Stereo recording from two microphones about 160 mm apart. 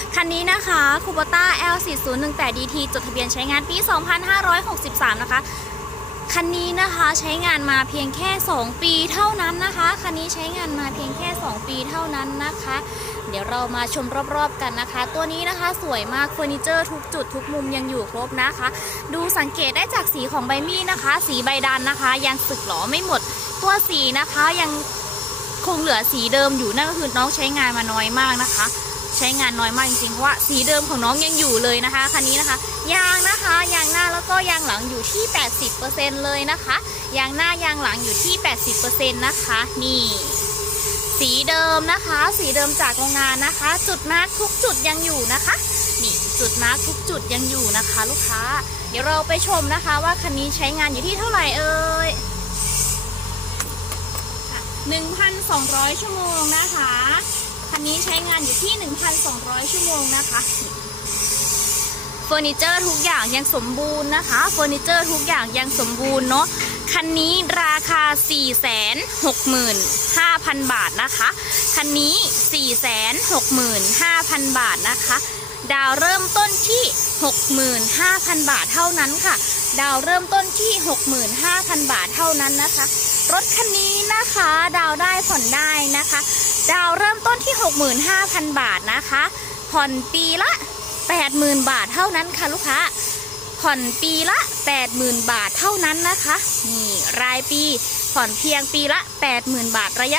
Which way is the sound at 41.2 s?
Centre (ahead or behind).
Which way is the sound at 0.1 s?
5° right (ahead or behind).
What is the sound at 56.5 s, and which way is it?
A child's voice, 35° left (ahead or behind).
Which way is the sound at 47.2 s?
Centre (ahead or behind).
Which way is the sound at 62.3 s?
5° right (ahead or behind).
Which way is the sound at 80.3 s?
5° right (ahead or behind).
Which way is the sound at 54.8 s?
35° left (ahead or behind).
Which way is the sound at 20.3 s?
5° right (ahead or behind).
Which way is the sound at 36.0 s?
5° right (ahead or behind).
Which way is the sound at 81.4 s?
5° right (ahead or behind).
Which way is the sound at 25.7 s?
5° right (ahead or behind).